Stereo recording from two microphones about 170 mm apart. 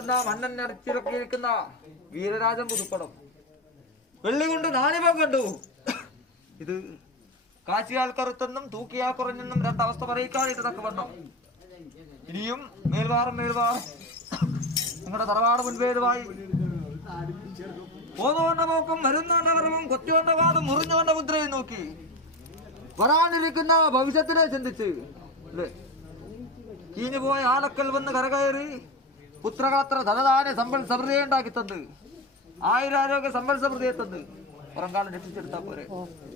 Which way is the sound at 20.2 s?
40° right (ahead or behind).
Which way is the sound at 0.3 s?
10° left (ahead or behind).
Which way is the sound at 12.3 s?
15° right (ahead or behind).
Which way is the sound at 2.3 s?
90° left.